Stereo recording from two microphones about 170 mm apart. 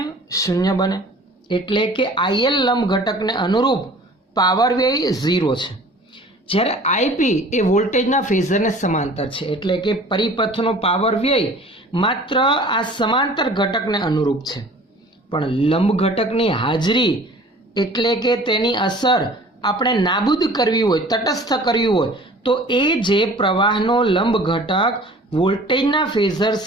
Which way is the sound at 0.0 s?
20° left (ahead or behind).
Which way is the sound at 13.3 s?
25° left (ahead or behind).